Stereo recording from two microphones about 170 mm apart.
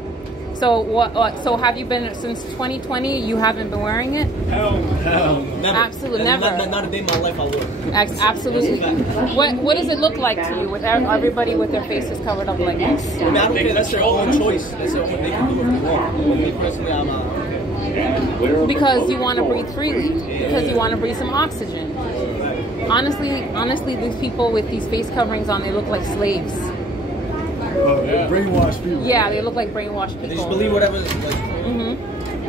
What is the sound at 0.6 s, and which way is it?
A woman's voice, 25° left (ahead or behind).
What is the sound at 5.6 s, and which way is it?
A woman's voice, 20° left (ahead or behind).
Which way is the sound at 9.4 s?
25° left (ahead or behind).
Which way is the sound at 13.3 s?
50° left (ahead or behind).